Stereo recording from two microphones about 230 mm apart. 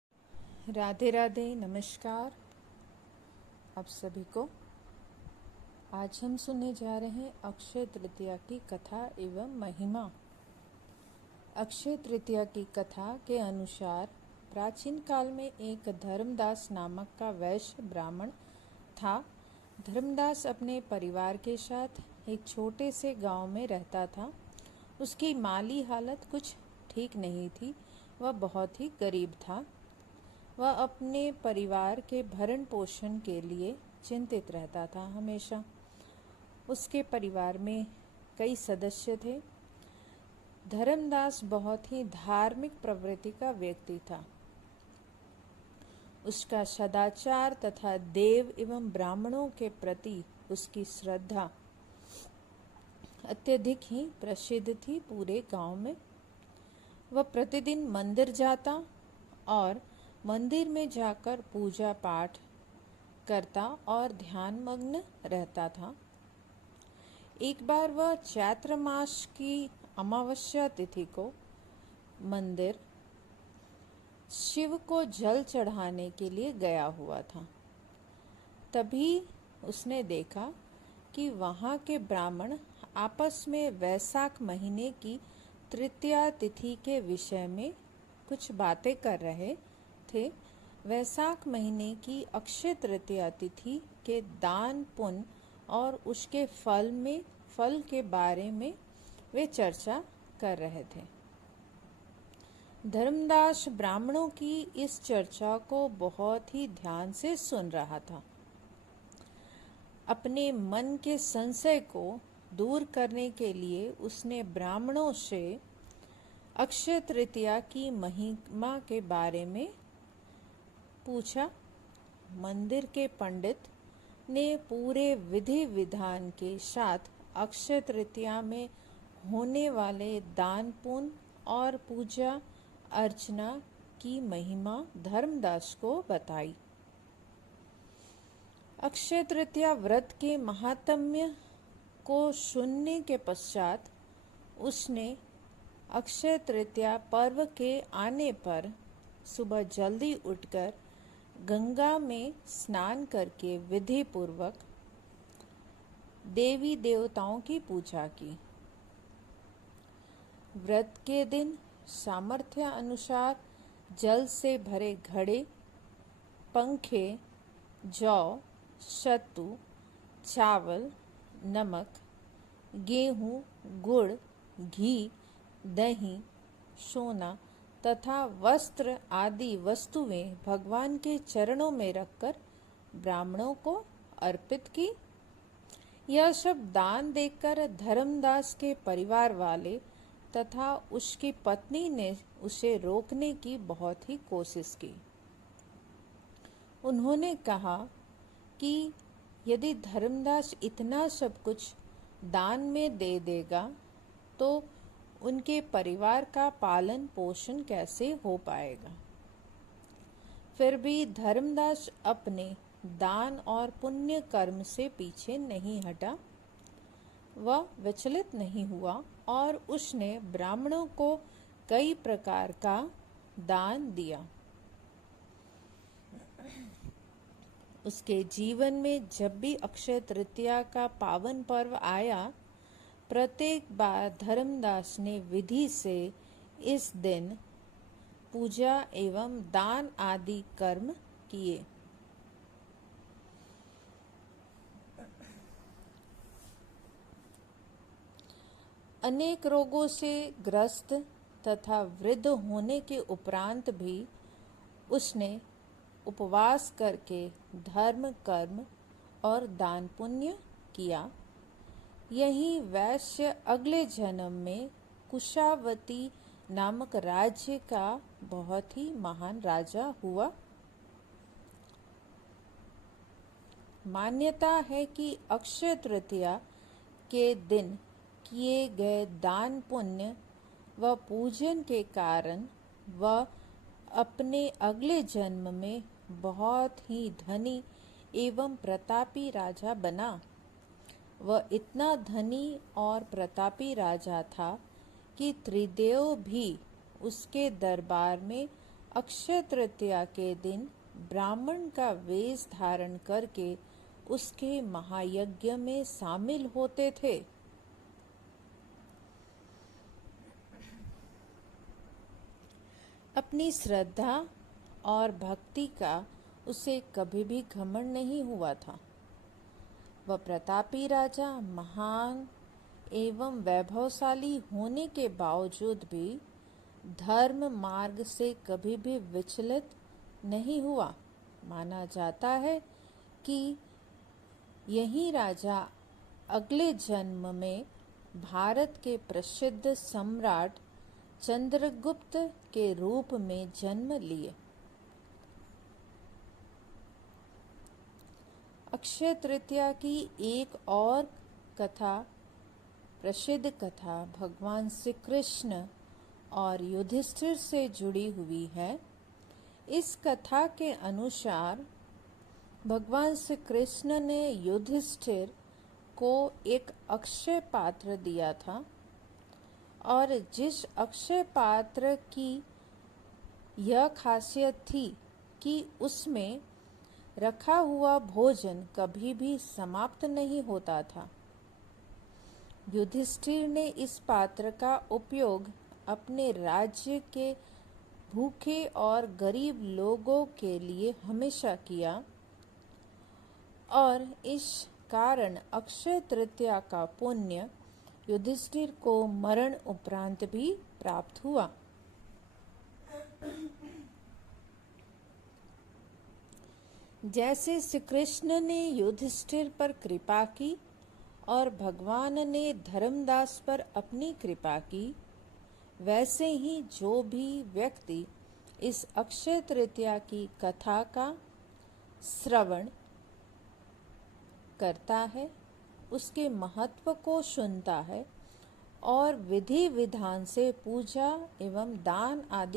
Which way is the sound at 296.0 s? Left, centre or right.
Right.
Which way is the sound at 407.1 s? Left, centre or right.
Right.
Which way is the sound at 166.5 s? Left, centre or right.
Right.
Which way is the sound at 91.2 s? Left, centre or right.
Right.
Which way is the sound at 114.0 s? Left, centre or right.
Right.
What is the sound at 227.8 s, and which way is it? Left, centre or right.
Speech, right.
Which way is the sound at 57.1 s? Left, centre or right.
Right.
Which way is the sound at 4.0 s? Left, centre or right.
Right.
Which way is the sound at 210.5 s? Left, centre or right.
Right.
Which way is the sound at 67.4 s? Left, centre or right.
Right.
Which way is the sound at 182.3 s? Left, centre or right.
Right.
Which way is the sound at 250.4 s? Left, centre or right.
Right.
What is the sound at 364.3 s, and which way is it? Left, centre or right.
A woman's voice, right.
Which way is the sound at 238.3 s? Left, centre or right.
Right.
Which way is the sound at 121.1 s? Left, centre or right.
Right.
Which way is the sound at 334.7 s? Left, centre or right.
Right.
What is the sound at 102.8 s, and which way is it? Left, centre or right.
Speech, right.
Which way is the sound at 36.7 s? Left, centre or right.
Right.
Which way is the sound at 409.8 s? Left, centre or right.
Right.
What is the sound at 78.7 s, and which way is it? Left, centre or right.
A woman's voice, right.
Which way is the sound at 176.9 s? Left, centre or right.
Right.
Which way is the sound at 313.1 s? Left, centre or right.
Right.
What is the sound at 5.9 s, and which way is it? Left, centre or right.
Speech, right.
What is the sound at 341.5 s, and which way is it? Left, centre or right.
A woman's voice, right.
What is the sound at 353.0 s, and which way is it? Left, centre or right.
A woman's voice, right.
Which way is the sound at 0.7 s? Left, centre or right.
Right.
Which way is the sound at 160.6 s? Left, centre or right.
Right.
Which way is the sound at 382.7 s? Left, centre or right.
Right.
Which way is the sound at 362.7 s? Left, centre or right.
Right.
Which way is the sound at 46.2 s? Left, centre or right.
Right.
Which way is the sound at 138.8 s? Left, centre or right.
Right.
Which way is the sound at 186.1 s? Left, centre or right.
Right.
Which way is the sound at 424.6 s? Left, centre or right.
Right.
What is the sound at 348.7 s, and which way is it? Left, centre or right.
A woman's voice, right.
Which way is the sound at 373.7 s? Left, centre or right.
Right.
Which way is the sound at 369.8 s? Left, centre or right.
Right.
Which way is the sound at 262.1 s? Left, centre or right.
Right.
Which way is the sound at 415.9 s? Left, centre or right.
Right.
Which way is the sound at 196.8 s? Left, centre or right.
Right.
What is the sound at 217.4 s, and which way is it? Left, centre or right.
A woman's voice, right.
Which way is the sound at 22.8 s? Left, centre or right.
Right.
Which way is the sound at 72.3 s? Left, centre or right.
Right.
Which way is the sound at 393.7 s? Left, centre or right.
Right.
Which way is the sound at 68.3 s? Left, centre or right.
Right.